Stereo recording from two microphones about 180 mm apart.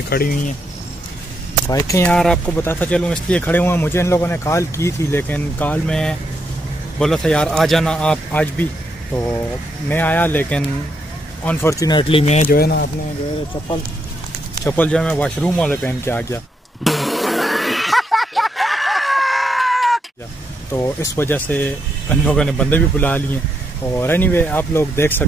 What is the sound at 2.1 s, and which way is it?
Speech, 5° left (ahead or behind).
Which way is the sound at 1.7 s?
15° left (ahead or behind).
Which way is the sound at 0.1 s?
55° left (ahead or behind).